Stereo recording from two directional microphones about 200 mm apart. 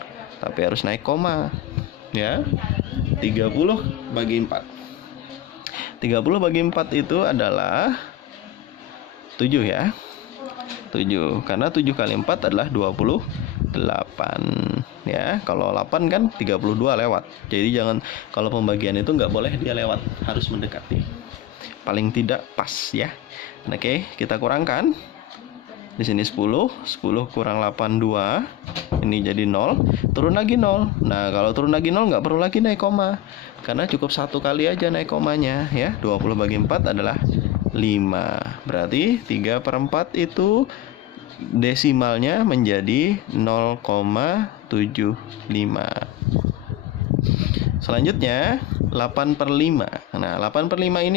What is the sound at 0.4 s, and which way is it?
Speech, 45° left (ahead or behind).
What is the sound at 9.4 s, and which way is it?
Speech, 45° left (ahead or behind).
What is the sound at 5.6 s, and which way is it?
Speech, 45° left (ahead or behind).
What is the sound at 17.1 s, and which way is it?
Speech, 45° left (ahead or behind).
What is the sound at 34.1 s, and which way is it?
Speech, 45° left (ahead or behind).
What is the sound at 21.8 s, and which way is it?
Speech, 40° left (ahead or behind).